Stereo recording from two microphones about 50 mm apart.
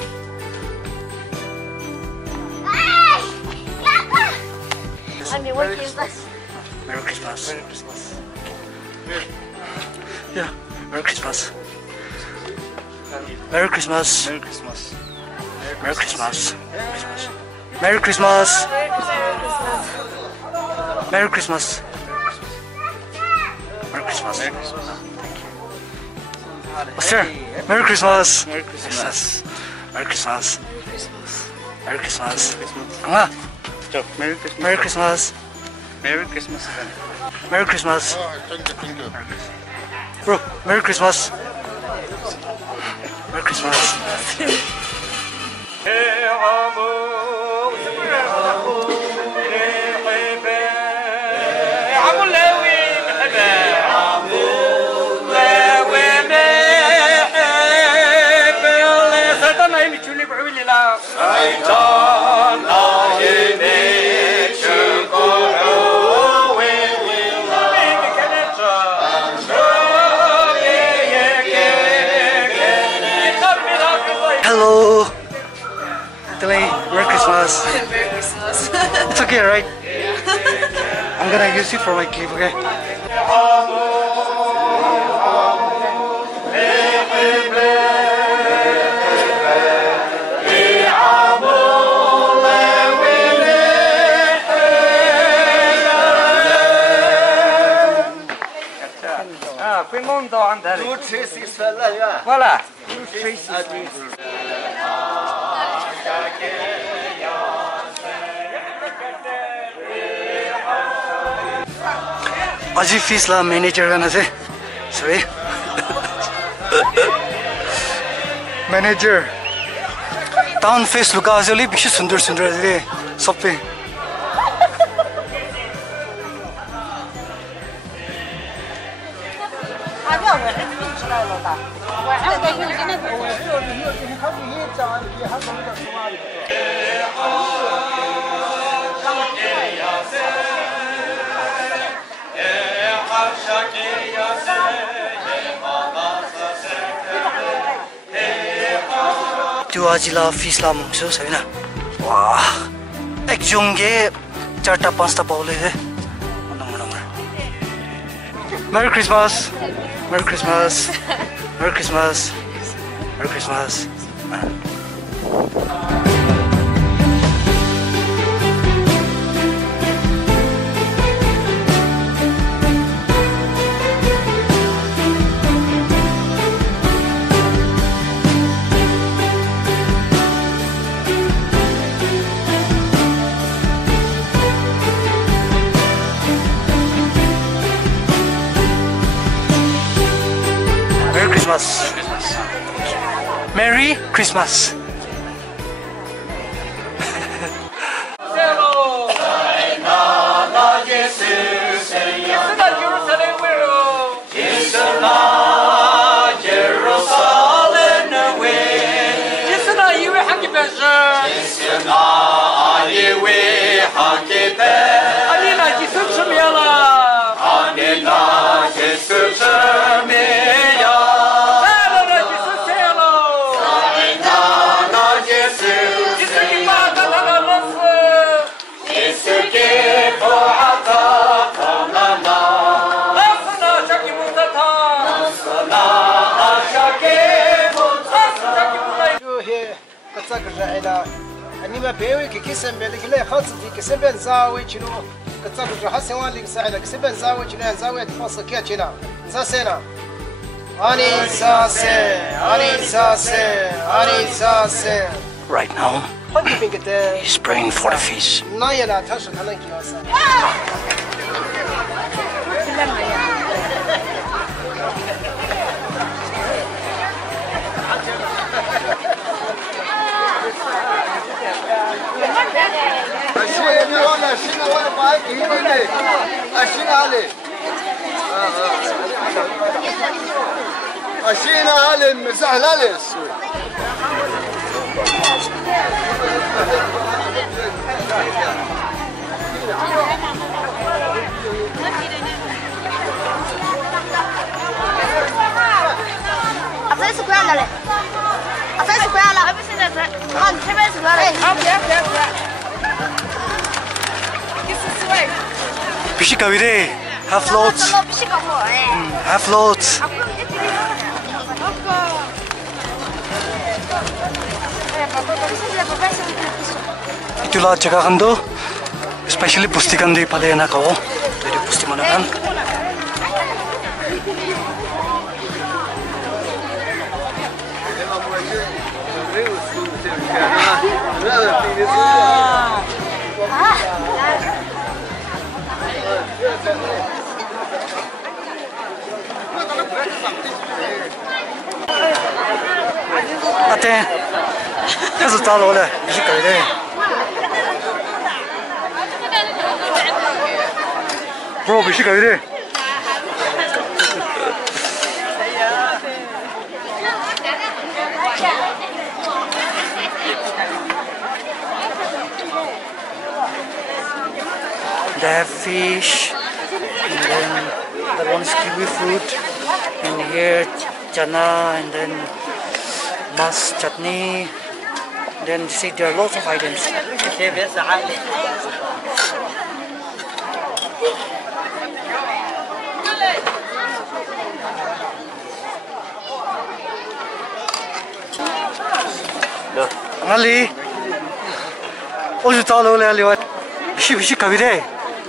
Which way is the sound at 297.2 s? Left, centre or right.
Centre.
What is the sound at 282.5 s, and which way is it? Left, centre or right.
Speech, left.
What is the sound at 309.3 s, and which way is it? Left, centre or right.
Speech, centre.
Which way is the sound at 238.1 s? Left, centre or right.
Left.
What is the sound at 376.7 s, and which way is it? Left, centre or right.
Speech, centre.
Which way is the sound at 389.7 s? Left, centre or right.
Centre.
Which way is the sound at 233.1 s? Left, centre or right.
Left.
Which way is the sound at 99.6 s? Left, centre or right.
Left.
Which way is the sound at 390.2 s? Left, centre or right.
Centre.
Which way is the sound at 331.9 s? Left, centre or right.
Centre.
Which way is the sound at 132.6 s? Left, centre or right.
Centre.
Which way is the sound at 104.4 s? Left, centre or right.
Centre.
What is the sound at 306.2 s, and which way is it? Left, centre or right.
Speech, centre.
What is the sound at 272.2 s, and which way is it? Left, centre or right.
Chatter, centre.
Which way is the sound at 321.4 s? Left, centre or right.
Centre.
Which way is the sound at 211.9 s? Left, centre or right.
Centre.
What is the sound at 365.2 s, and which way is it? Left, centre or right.
Speech, centre.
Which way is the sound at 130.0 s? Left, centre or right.
Centre.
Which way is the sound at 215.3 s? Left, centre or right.
Centre.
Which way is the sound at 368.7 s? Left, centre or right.
Centre.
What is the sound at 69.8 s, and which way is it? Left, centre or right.
Music, left.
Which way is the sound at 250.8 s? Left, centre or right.
Centre.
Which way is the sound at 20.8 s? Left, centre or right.
Centre.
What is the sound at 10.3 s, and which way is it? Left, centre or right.
Speech, centre.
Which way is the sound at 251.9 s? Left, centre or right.
Centre.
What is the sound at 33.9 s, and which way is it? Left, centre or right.
Speech, left.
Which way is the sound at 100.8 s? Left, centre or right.
Right.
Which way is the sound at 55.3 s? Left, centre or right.
Centre.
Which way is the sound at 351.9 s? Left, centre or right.
Centre.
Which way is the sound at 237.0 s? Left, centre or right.
Left.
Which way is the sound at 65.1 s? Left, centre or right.
Left.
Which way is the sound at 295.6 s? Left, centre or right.
Right.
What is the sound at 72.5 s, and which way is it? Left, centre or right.
A capella, centre.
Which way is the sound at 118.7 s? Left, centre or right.
Centre.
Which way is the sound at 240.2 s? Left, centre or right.
Centre.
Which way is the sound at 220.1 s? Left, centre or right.
Left.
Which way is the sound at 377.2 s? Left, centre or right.
Right.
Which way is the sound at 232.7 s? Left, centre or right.
Centre.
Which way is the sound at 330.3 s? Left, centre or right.
Right.